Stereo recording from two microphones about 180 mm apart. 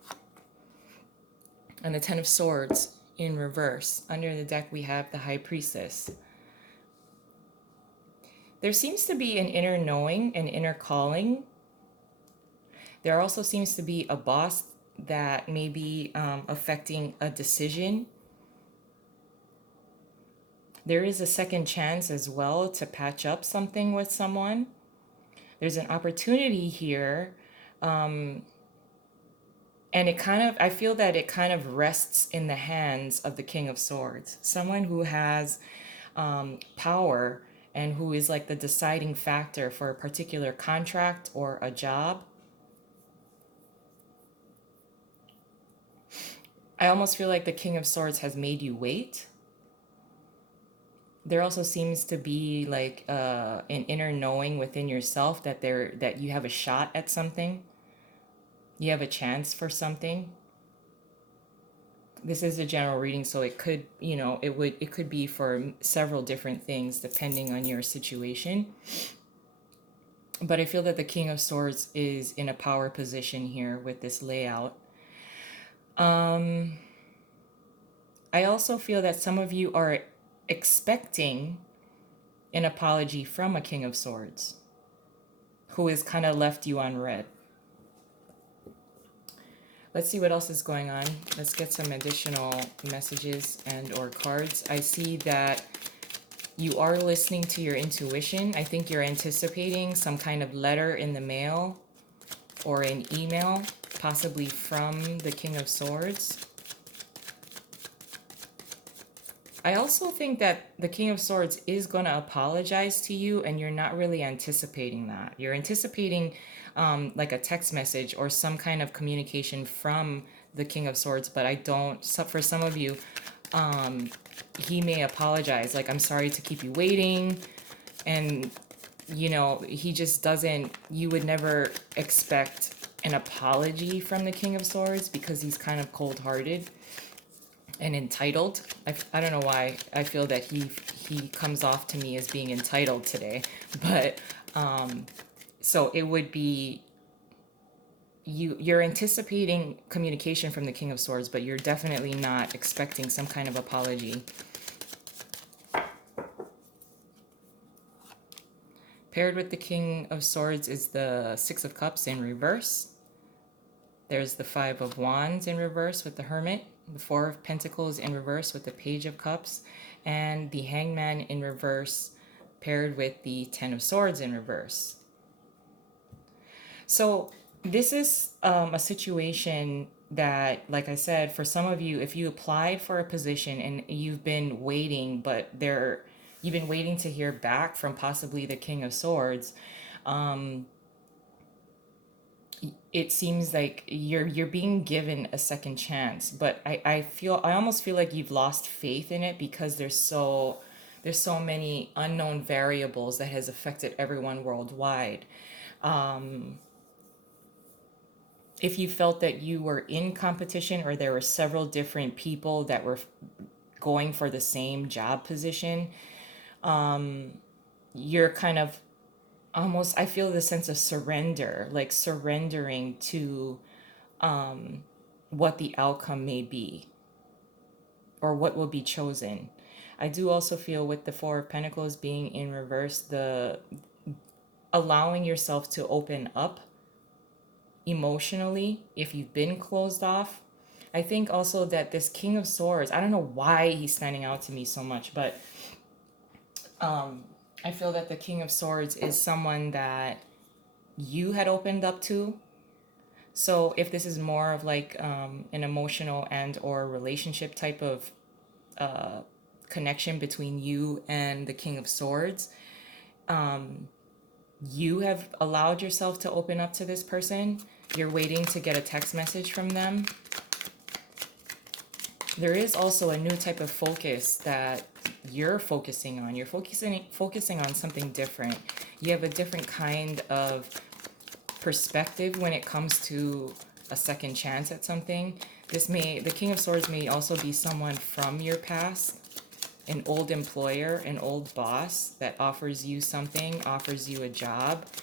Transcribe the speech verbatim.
And the Ten of Swords in reverse. Under the deck, we have the High Priestess. There seems to be an inner knowing, an inner calling. There also seems to be a boss that may be um, affecting a decision. There is a second chance as well to patch up something with someone. There's an opportunity here. Um, and it kind of, I feel that it kind of rests in the hands of the King of Swords. Someone who has um, power and who is like the deciding factor for a particular contract or a job. I almost feel like the King of Swords has made you wait. There also seems to be like uh, an inner knowing within yourself that there that you have a shot at something. You have a chance for something. This is a general reading, so it could, you know, it would it could be for several different things depending on your situation. But I feel that the King of Swords is in a power position here with this layout. Um, I also feel that some of you are expecting an apology from a King of Swords who has kind of left you on red. Let's see what else is going on. Let's get some additional messages and or cards. I see that you are listening to your intuition. I think you're anticipating some kind of letter in the mail or an email, possibly from the King of Swords. I also think that the King of Swords is going to apologize to you, and you're not really anticipating that. You're anticipating um, like a text message or some kind of communication from the King of Swords, but I don't, so for some of you, um, he may apologize. Like, I'm sorry to keep you waiting. And, you know, he just doesn't, you would never expect an apology from the King of Swords because he's kind of cold-hearted and entitled. I, I don't know why I feel that he he comes off to me as being entitled today, but um, so it would be you you're anticipating communication from the King of Swords, but you're definitely not expecting some kind of apology. Paired with the King of Swords is the Six of Cups in reverse. There's the Five of Wands in reverse with the Hermit, the Four of Pentacles in reverse with the Page of Cups, and the Hangman in reverse paired with the Ten of Swords in reverse. So this is um, a situation that, like I said, for some of you, if you applied for a position and you've been waiting, but there, you've been waiting to hear back from possibly the King of Swords, um, it seems like you're you're being given a second chance, but I, I feel I almost feel like you've lost faith in it because there's so there's so many unknown variables that has affected everyone worldwide. Um, if you felt that you were in competition or there were several different people that were going for the same job position, um, you're kind of almost, I feel the sense of surrender, like surrendering to um, what the outcome may be or what will be chosen. I do also feel with the Four of Pentacles being in reverse, the allowing yourself to open up emotionally if you've been closed off. I think also that this King of Swords, I don't know why he's standing out to me so much, but um, I feel that the King of Swords is someone that you had opened up to. So if this is more of like um, an emotional and or relationship type of uh, connection between you and the King of Swords, um, you have allowed yourself to open up to this person. You're waiting to get a text message from them. There is also a new type of focus that you're focusing on. You're focusing focusing on something different. You have a different kind of perspective when it comes to a second chance at something. This may, the King of Swords may also be someone from your past, an old employer, an old boss that offers you something, offers you a job,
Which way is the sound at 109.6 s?
50° right (ahead or behind).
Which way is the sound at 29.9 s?
45° right (ahead or behind).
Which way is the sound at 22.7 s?
45° right (ahead or behind).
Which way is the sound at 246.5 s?
40° right (ahead or behind).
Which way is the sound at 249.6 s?
50° right (ahead or behind).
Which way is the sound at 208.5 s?
40° right (ahead or behind).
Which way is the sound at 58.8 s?
45° right (ahead or behind).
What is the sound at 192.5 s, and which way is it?
Speech, 40° right (ahead or behind).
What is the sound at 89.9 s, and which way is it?
Speech, 45° right (ahead or behind).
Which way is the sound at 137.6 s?
50° right (ahead or behind).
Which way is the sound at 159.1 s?
55° right (ahead or behind).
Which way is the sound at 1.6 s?
55° right (ahead or behind).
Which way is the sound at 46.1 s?
45° right (ahead or behind).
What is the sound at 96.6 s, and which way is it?
Speech, 55° right (ahead or behind).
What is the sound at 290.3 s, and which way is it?
Speech, 50° right (ahead or behind).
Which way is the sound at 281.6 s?
50° right (ahead or behind).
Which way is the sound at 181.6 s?
45° right (ahead or behind).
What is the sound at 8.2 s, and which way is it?
Speech, 50° right (ahead or behind).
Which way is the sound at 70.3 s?
45° right (ahead or behind).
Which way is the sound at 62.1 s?
45° right (ahead or behind).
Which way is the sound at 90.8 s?
55° right (ahead or behind).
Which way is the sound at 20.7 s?
45° right (ahead or behind).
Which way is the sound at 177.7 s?
45° right (ahead or behind).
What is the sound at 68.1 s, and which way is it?
Speech, 50° right (ahead or behind).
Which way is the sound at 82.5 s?
45° right (ahead or behind).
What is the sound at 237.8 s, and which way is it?
Speech, 45° right (ahead or behind).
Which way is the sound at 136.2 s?
50° right (ahead or behind).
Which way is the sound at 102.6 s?
55° right (ahead or behind).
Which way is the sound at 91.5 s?
50° right (ahead or behind).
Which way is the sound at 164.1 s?
55° right (ahead or behind).